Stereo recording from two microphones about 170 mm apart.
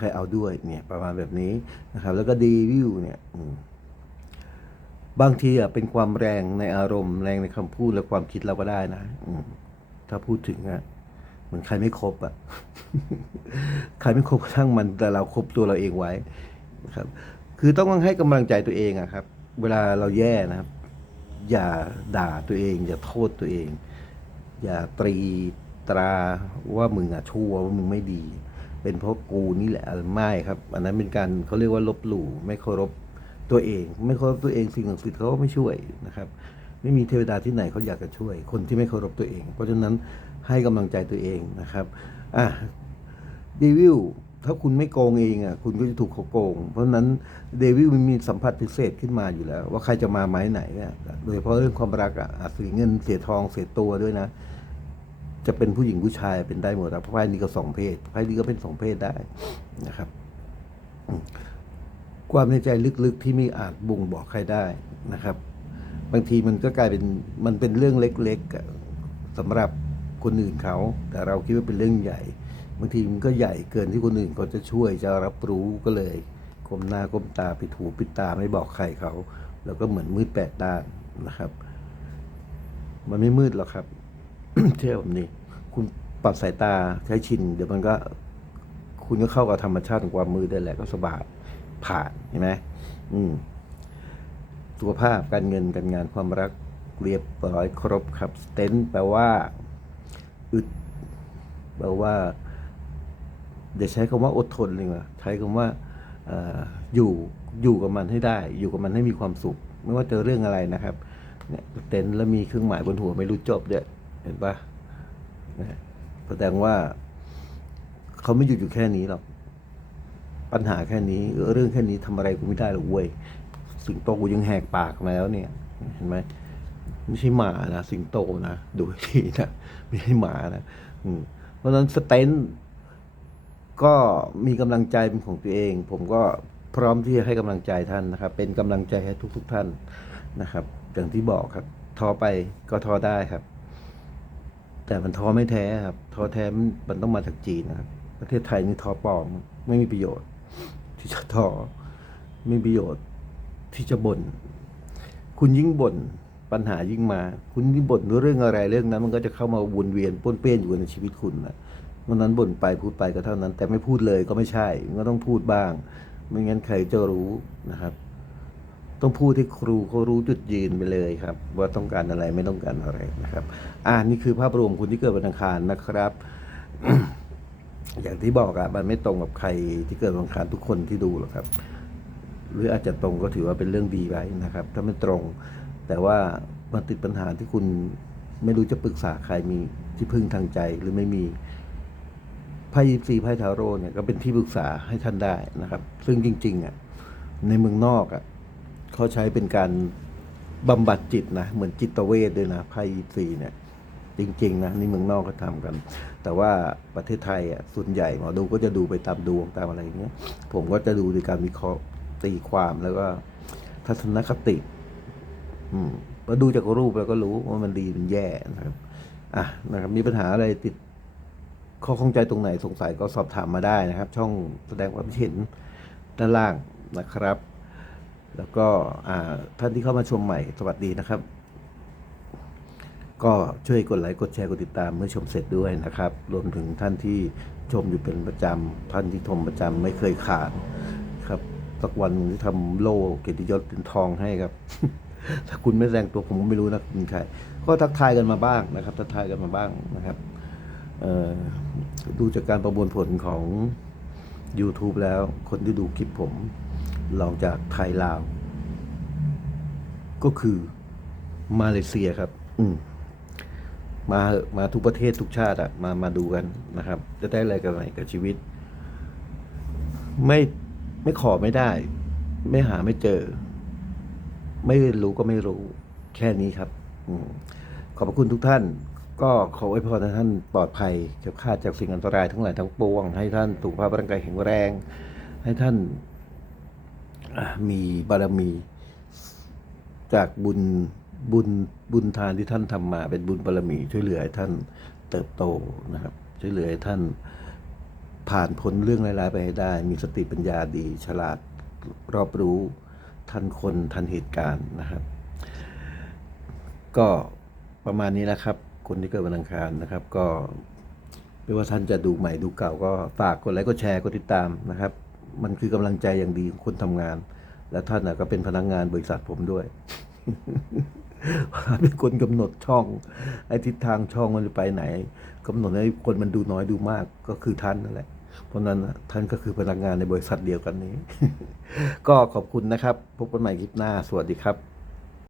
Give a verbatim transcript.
ใครเอาด้วยเนี่ยประมาณแบบนี้นะครับแล้วก็เดวิลเนี่ยบางทีอ่ะเป็นความแรงในอารมณ์แรงในคำพูดและความคิดเราก็ได้นะถ้าพูดถึงอ่ะเหมือนใครไม่ครบอ่ะ ใครไม่ครบทั้งมันแต่เราครบตัวเราเองไว้นะครับคือต้องให้กำลังใจตัวเองอ่ะครับเวลาเราแย่นะครับอย่าด่าตัวเองอย่าโทษตัวเองอย่าตรีตราว่ามึงอ่ะชั่วว่ามึงไม่ดีเป็นเพราะกูนี่แหละไม่ครับอันนั้นเป็นการเขาเรียกว่าลบหลู่ไม่เคารพตัวเองไม่เคารพตัวเองสิ่งศักดิ์สิทธิ์เขาไม่ช่วยนะครับไม่มีเทวดาที่ไหนเขาอยากจะช่วยคนที่ไม่เคารพตัวเองเพราะฉะนั้นให้กำลังใจตัวเองนะครับอ่ะเดวิลถ้าคุณไม่โกงเองอ่ะคุณก็จะถูกเขาโกงเพราะฉะนั้นเดวิลมันมีสัมผัสพิเศษขึ้นมาอยู่แล้วว่าใครจะมาไม้ไหนเนี่ยโดยเฉพาะเรื่องความรักอ่ะเสียเงินเสียทองเสียตัวด้วยนะจะเป็นผู้หญิงผู้ชายเป็นได้หมดนะไพ่นี้ก็สองเพศไพ่นี้ก็เป็นสองเพศได้นะครับความในใจลึกๆที่มีอาจบ่งบอกใครได้นะครับบางทีมันก็กลายเป็นมันเป็นเรื่องเล็กๆสำหรับคนอื่นเขาแต่เราคิดว่าเป็นเรื่องใหญ่บางทีมันก็ใหญ่เกินที่คนอื่นเขาจะช่วยจะรับรู้ก็เลยก้มหน้าก้มตาปิดหูปิดตาไม่บอกใครเขาแล้วก็เหมือนมืดแปดด้านนะครับมันไม่มืดหรอกครับ เชื่อผมนี่คุณปรับสายตาใช้ชินเดี๋ยวมันก็คุณก็เข้ากับธรรมชาติของความมืดได้แหละก็สบายผ่านเห็นไหมอืมสุขภาพการเงินการงานความรักเรียบร้อยครบครับสเตนแปลว่าอึดแปลว่าเดี๋ยวใช้คำว่าอดทนเลยว่ะใช้คำว่าอยู่อยู่กับมันให้ได้อยู่กับมันให้มีความสุขไม่ว่าเจอเรื่องอะไรนะครับเนี่ยเต็นแล้วมีเครื่องหมายบนหัวไม่รู้จบเนี่ยเห็นปะแสดงว่าเขาไม่หยุดอยู่แค่นี้หรอกปัญหาแค่นี้เรื่องแค่นี้ทำอะไรกูไม่ได้หรอกเว้ยสิงโตกูยังแหกปากมาแล้วเนี่ยเห็นไหมไม่ใช่หมานะสิงโตนะดูทีนะไม่ใช่หมานะเพราะฉะนั้นสเตนก็มีกำลังใจเป็นของตัวเองผมก็พร้อมที่จะให้กำลังใจท่านนะครับเป็นกำลังใจให้ทุกๆท่านนะครับอย่างที่บอกครับท้อไปก็ท้อได้ครับแต่มันท้อไม่แท้ครับท้อแท้มันต้องมาจากจีนนะครับประเทศไทยนี่ท้อปลอมไม่มีประโยชน์ที่จะท้อไม่มีประโยชน์ที่จะบ่นคุณยิ่งบ่นปัญหายิ่งมาคุณยิ่งบ่นเรื่องอะไรเรื่องนั้นมันก็จะเข้ามาวนเวียนป้วนเปี้ยนอยู่ในชีวิตคุณนะวันนั้นบ่นไปพูดไปก็เท่านั้นแต่ไม่พูดเลยก็ไม่ใช่ก็ต้องพูดบ้างไม่งั้นใครจะรู้นะครับ ต้องพูดให้ครูเขารู้จุดยืนไปเลยครับว่าต้องการอะไรไม่ต้องการอะไรนะครับอ่านี่คือภาพรวมคุณที่เกิดวันอังคารนะครับ อย่างที่บอกอะมันไม่ตรงกับใครที่เกิดวันอังคารทุกคนที่ดูหรอกครับหรืออาจจะตรงก็ถือว่าเป็นเรื่องดีไปนะครับถ้าไม่ตรงแต่ว่ามันติดปัญหาที่คุณไม่รู้จะปรึกษาใครมีที่พึ่งทางใจหรือไม่มีไพ่ยิปซีไพ่ทาโร่เนี่ยก็เป็นที่ปรึกษาให้ท่านได้นะครับซึ่งจริงๆอ่ะในเมืองนอกอ่ะเขาใช้เป็นการบำบัดจิตนะเหมือนจิตเวชด้วยนะไพ่ยิปซีเนี่ยจริงๆนะในเมืองนอกเขาทำกันแต่ว่าประเทศไทยอ่ะส่วนใหญ่หมอดูก็จะดูไปตามดวงตามอะไรอย่างเงี้ยผมก็จะดูในการวิเคราะห์ตีความแล้วก็ทัศนคติอืมมาดูจากรูปแล้วก็รู้ว่ามันดีมันแย่นะครับอ่ะนะครับมีปัญหาอะไรติดข้อข้องใจตรงไหนสงสัยก็สอบถามมาได้นะครับช่องแสดงความคิดเห็นด้านล่างนะครับแล้วก็อ่าท่านที่เข้ามาชมใหม่สวัสดีนะครับก็ช่วยกดไลค์กดแชร์กดติดตามเมื่อชมเสร็จด้วยนะครับรวมถึงท่านที่ชมอยู่เป็นประจำท่านที่ชมประจำไม่เคยขาดครับสักวันที่ทำโล่เกียรติยศเป็นทองให้ครับถ้าคุณไม่แสดงตัวผมก็ไม่รู้นะคุณใครก็ทักทายกันมาบ้างนะครับทักทายกันมาบ้างนะครับดูจากการประมวลผลของ YouTube แล้วคนที่ดูคลิปผมลองจากไทยลาวก็คือมาเลเซียครับอืมมามาทุกประเทศทุกชาติอะมามาดูกันนะครับจะได้อะไรกันไหนกับชีวิตไม่ไม่ขอไม่ได้ไม่หาไม่เจอไม่รู้ก็ไม่รู้แค่นี้ครับอืมขอบพระคุณทุกท่านก็ขออวยพรให้ท่านปลอดภัยแคล้วคลาดจากสิ่งอันตรายทั้งหลายทั้งปวงให้ท่านสุขภาพร่างกายแข็งแรงให้ท่านมีบารมีจากบุญบุญบุญทานที่ท่านทำมาเป็นบุญบารมีช่วยเหลือให้ท่านเติบโตนะครับช่วยเหลือให้ท่านผ่านพ้นเรื่องร้ายๆไปให้ได้มีสติปัญญาดีฉลาดรอบรู้ทันคนทันเหตุการณ์นะครับก็ประมาณนี้นะครับคนที่เกิดวันอังคารนะครับก็ไม่ว่าท่านจะดูใหม่ดูเก่าก็ฝากกดไลค์กดแชร์กดติดตามนะครับมันคือกำลังใจอย่างดีของคนทำงานและท่านก็เป็นพนักงานบริษัทผมด้วย เป็นคนกำหนดช่องไอ้ทิศทางช่องมันจะไปไหนกำหนดให้คนมันดูน้อยดูมากก็คือท่านนั่นแหละเพราะนั้นท่านก็คือพนักงานในบริษัทเดียวกันนี้ ก็ขอบคุณนะครับพบกันใหม่คลิปหน้าสวัสดีครับ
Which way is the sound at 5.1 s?
15° left (ahead or behind).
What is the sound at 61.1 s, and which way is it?
Speech, 25° left (ahead or behind).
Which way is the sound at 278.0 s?
20° left (ahead or behind).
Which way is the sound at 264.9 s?
15° left (ahead or behind).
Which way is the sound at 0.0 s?
20° left (ahead or behind).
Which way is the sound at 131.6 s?
5° left (ahead or behind).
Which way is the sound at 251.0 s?
25° left (ahead or behind).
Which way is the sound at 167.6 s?
20° left (ahead or behind).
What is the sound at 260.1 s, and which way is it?
Speech, 20° left (ahead or behind).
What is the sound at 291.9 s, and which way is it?
Speech, 15° left (ahead or behind).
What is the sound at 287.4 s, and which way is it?
Speech, 15° left (ahead or behind).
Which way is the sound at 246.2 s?
15° left (ahead or behind).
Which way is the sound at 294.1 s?
15° left (ahead or behind).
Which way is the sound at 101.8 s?
15° left (ahead or behind).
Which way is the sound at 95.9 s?
15° left (ahead or behind).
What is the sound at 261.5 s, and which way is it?
Speech, centre (ahead or behind).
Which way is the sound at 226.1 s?
Centre (ahead or behind).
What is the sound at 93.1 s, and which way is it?
Speech, 25° left (ahead or behind).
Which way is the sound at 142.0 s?
5° left (ahead or behind).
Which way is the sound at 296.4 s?
5° right (ahead or behind).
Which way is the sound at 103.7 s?
20° left (ahead or behind).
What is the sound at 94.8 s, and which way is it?
Speech, 20° left (ahead or behind).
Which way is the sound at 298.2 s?
20° left (ahead or behind).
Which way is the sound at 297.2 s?
20° left (ahead or behind).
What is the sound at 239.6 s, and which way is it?
Speech, 15° left (ahead or behind).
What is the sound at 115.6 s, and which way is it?
A man's voice, 10° left (ahead or behind).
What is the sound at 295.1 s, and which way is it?
Speech, 25° left (ahead or behind).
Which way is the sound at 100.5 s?
15° left (ahead or behind).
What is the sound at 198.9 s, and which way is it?
Speech, 35° left (ahead or behind).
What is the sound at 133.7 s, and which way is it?
Speech, 15° left (ahead or behind).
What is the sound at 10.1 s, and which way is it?
A man's voice, 10° left (ahead or behind).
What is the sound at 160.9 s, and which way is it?
Speech, 30° left (ahead or behind).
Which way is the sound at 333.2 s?
20° left (ahead or behind).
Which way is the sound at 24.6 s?
20° left (ahead or behind).